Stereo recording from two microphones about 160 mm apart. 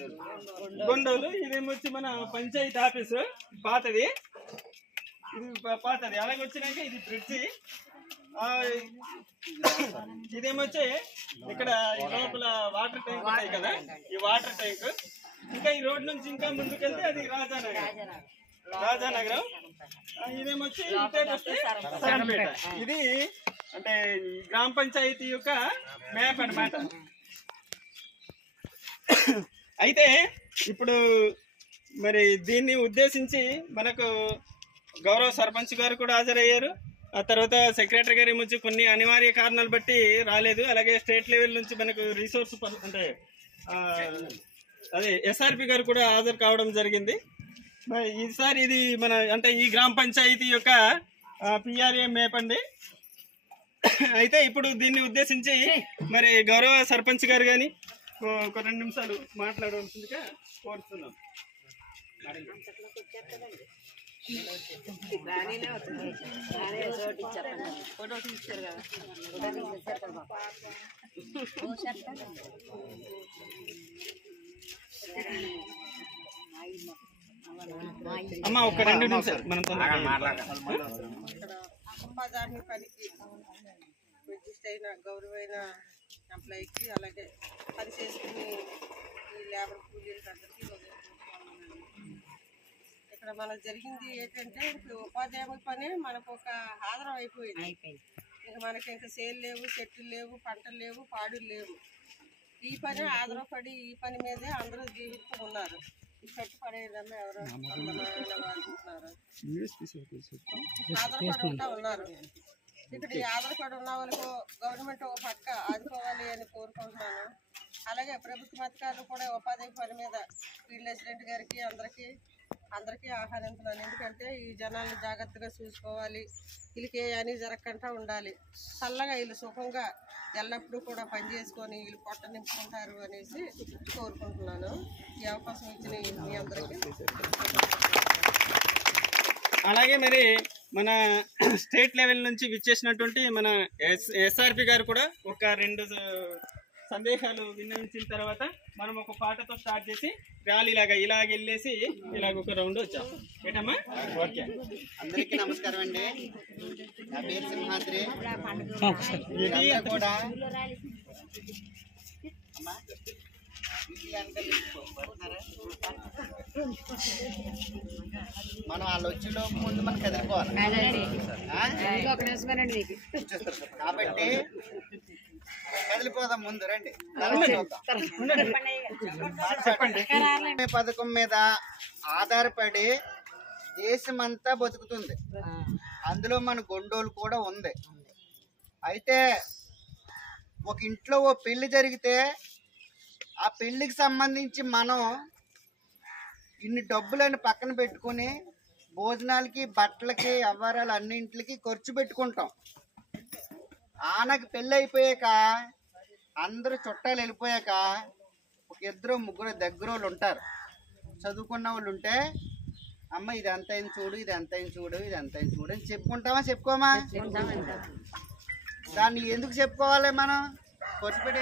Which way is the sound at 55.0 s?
60° right (ahead or behind).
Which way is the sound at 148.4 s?
25° left (ahead or behind).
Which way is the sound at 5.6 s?
20° right (ahead or behind).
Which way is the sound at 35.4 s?
20° left (ahead or behind).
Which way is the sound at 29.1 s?
15° left (ahead or behind).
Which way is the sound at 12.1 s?
10° right (ahead or behind).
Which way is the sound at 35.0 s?
35° left (ahead or behind).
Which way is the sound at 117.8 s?
5° right (ahead or behind).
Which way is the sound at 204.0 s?
10° right (ahead or behind).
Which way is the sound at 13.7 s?
5° left (ahead or behind).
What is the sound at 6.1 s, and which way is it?
Speech, centre (ahead or behind).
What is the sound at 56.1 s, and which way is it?
Speech, 75° right (ahead or behind).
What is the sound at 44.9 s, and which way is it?
Speech, 60° left (ahead or behind).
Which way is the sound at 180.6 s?
20° right (ahead or behind).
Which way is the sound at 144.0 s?
80° right.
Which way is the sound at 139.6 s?
70° left (ahead or behind).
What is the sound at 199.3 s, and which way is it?
Speech, 15° right (ahead or behind).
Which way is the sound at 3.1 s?
5° right (ahead or behind).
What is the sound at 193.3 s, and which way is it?
Speech, 15° right (ahead or behind).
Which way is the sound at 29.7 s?
35° left (ahead or behind).